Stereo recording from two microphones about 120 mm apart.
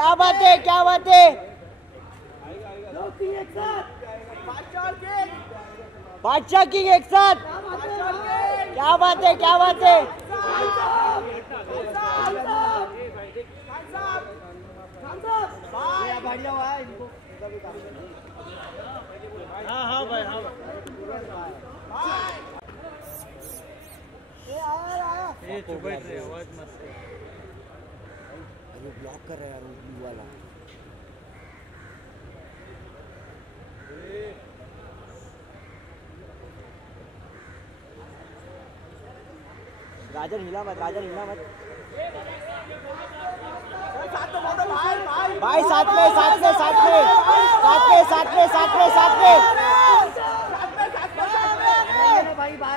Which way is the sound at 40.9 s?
25° right (ahead or behind).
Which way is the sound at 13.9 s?
40° left (ahead or behind).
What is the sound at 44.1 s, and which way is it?
Speech, 35° left (ahead or behind).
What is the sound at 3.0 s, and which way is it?
Speech, 40° left (ahead or behind).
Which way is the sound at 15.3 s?
40° left (ahead or behind).